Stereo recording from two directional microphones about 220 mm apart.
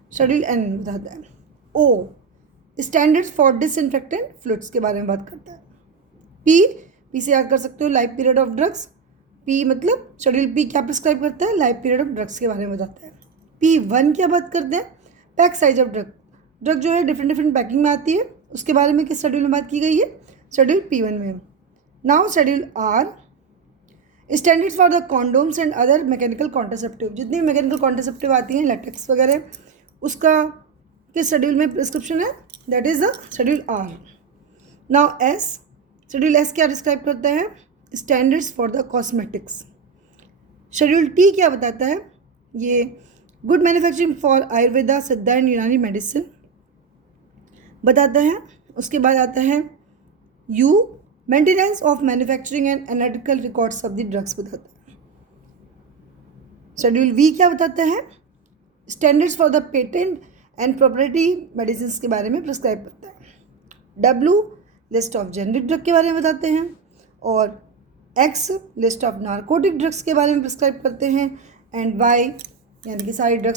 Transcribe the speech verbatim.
Schedule N बताता है। ओ standards for disinfectant fluids के बारे में बात करता है। पी पी से याद कर सकते हो life period of drugs. P मतलब शेड्यूल पी क्या प्रिस्क्राइब करता है, लाइफ पीरियड ऑफ ड्रग्स के बारे में बताता है। पी वन क्या बात करते हैं, pack size of drug. Drug जो है डिफरेंट डिफरेंट पैकिंग में आती है, उसके बारे में किस शेड्यूल में बात की गई है, शेड्यूल पी वन में। Now schedule are standards for the condoms and other mechanical contraceptive. जितनी भी मैकेनिकल कॉन्ट्रासेप्टिव आती हैं, लेटेक्स वगैरह, उसका किस शेड्यूल में प्रिस्क्रिप्शन है, that is the schedule are. Now S schedule S क्या डिस्क्राइब करता है, standards for the cosmetics. Schedule T क्या बताता है, ये गुड मैन्युफैक्चरिंग फॉर आयुर्वेदा, सिद्धा एंड यूनानी मेडिसिन बताता है। उसके बाद आता है you maintenance of manufacturing and analytical records of the drugs बताता है। शेड्यूल वी क्या बताता है, standards for the patent and property medicine के बारे में प्रिस्क्राइब करता है। W list of generic drug के बारे में बताते हैं और x list of narcotic drugs के बारे में प्रिस्क्राइब करते हैं एंड वाई यानी कि सारी ड्रग्स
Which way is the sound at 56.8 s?
35° right (ahead or behind).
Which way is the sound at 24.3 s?
35° right (ahead or behind).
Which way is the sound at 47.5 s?
35° right (ahead or behind).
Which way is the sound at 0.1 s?
35° right (ahead or behind).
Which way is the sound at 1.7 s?
35° right (ahead or behind).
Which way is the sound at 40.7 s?
35° right (ahead or behind).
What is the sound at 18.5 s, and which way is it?
A woman's voice, 35° right (ahead or behind).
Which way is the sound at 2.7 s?
35° right (ahead or behind).